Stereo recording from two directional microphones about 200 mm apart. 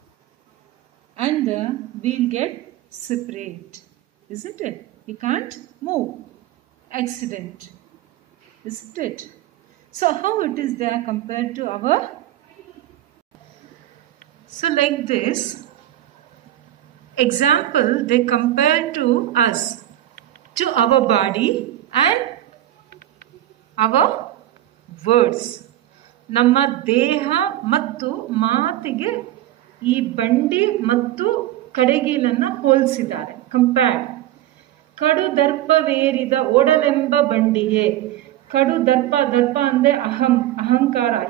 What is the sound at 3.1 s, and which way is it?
A woman's voice, 40° right (ahead or behind).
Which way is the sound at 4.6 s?
40° right (ahead or behind).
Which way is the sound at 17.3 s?
40° left (ahead or behind).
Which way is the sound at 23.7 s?
30° left (ahead or behind).